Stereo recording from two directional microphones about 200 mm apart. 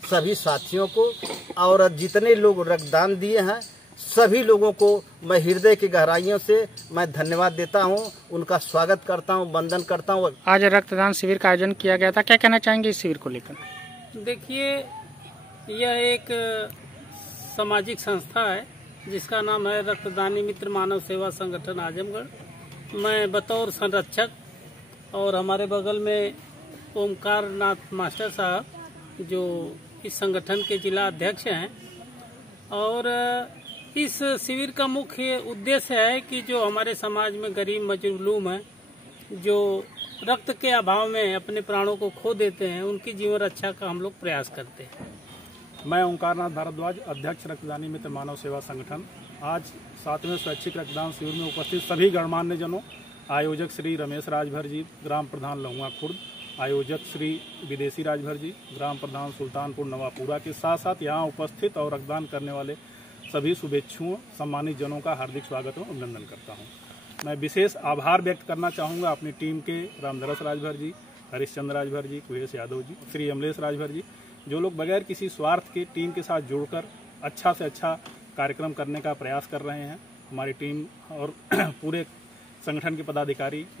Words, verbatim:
सभी साथियों को और जितने लोग रक्तदान दिए हैं सभी लोगों को मैं हृदय की गहराइयों से मैं धन्यवाद देता हूं, उनका स्वागत करता हूं, वंदन करता हूं। आज रक्तदान शिविर का आयोजन किया गया था, क्या कहना चाहेंगे इस शिविर को लेकर? देखिए, यह एक सामाजिक संस्था है जिसका नाम है रक्तदानी मित्र मानव सेवा संगठन आजमगढ़। मैं बतौर संरक्षक और हमारे बगल में ओमकार नाथ मास्टर साहब जो इस संगठन के जिला अध्यक्ष हैं, और इस शिविर का मुख्य उद्देश्य है कि जो हमारे समाज में गरीब मजलूम हैं, जो रक्त के अभाव में अपने प्राणों को खो देते हैं, उनकी जीवन रक्षा का हम लोग प्रयास करते हैं। मैं ओंकार नाथ भारद्वाज, अध्यक्ष रक्तदानी मित्र मानव सेवा संगठन, आज सातवें स्वैच्छिक रक्तदान शिविर में उपस्थित सभी गणमान्य जनों, आयोजक श्री रमेश राजभर जी, ग्राम प्रधान लहुआ खुर्द, आयोजक श्री विदेशी राजभर जी, ग्राम प्रधान सुल्तानपुर नवापुरा के साथ साथ यहाँ उपस्थित और रक्तदान करने वाले सभी शुभेच्छुओं, सम्मानित जनों का हार्दिक स्वागत और अभिनंदन करता हूँ। मैं विशेष आभार व्यक्त करना चाहूँगा अपनी टीम के रामधरस राजभर जी, हरिश्चंद्र राजभर जी, कुहेश यादव जी, श्री अमलेश राजभर जी, जो लोग बगैर किसी स्वार्थ के टीम के साथ जुड़कर अच्छा से अच्छा कार्यक्रम करने का प्रयास कर रहे हैं। हमारी टीम और पूरे संगठन के पदाधिकारी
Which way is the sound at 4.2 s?
25° left (ahead or behind).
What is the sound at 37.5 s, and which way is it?
Speech, 10° left (ahead or behind).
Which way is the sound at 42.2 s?
25° left (ahead or behind).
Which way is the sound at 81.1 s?
Centre (ahead or behind).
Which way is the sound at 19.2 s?
25° left (ahead or behind).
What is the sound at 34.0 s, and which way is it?
Speech, 10° left (ahead or behind).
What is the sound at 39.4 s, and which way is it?
Speech, 30° left (ahead or behind).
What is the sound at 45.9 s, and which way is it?
Speech, 20° left (ahead or behind).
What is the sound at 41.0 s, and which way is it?
Speech, 15° left (ahead or behind).